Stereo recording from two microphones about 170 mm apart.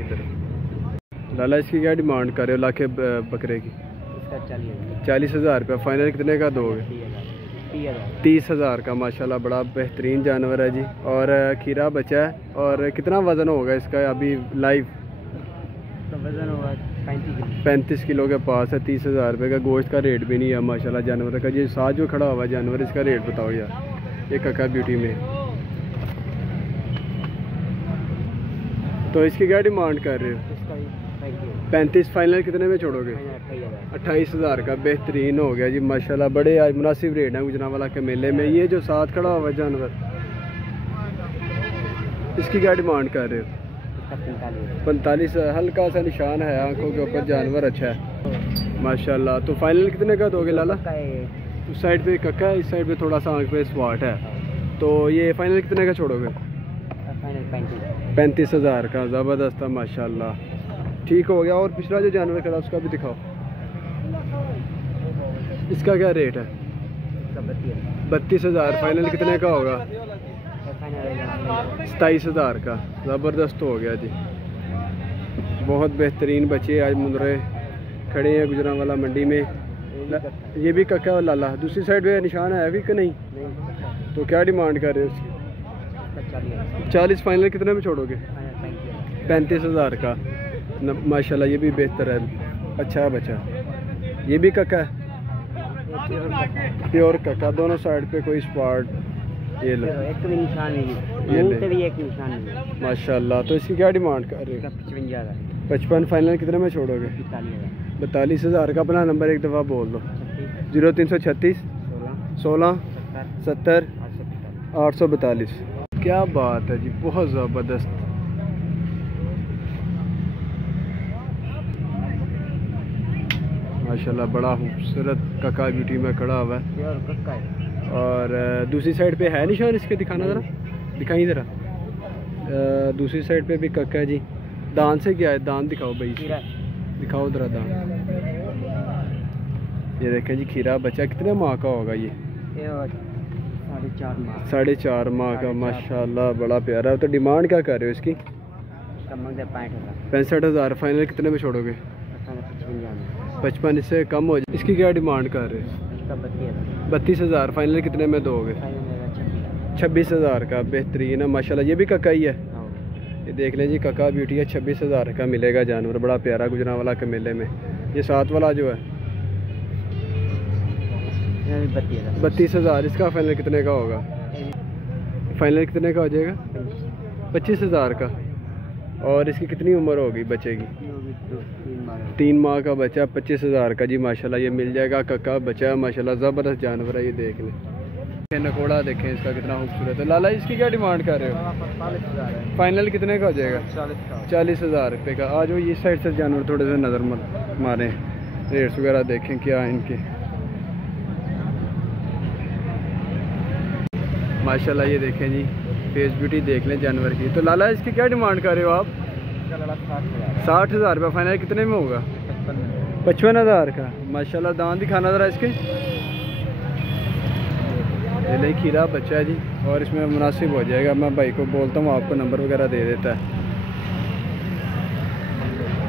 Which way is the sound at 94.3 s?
15° right (ahead or behind).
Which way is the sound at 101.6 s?
5° left (ahead or behind).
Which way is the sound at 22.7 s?
10° left (ahead or behind).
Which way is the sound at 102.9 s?
5° right (ahead or behind).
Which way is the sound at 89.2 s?
Centre (ahead or behind).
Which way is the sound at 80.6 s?
5° right (ahead or behind).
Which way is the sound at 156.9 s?
Centre (ahead or behind).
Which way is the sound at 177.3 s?
Centre (ahead or behind).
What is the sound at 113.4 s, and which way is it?
Speech, centre (ahead or behind).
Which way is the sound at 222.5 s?
10° right (ahead or behind).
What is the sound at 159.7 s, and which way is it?
Speech, 5° right (ahead or behind).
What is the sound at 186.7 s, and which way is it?
Speech, 25° right (ahead or behind).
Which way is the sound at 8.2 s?
10° left (ahead or behind).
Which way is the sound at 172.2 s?
10° right (ahead or behind).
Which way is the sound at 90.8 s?
Centre (ahead or behind).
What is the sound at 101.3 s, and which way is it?
Speech, 15° right (ahead or behind).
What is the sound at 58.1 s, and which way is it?
Speech, 10° right (ahead or behind).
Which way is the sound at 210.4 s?
5° left (ahead or behind).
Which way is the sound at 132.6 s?
25° right (ahead or behind).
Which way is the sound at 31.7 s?
Centre (ahead or behind).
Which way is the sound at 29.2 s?
Centre (ahead or behind).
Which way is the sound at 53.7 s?
10° right (ahead or behind).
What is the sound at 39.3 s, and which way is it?
Speech, 15° right (ahead or behind).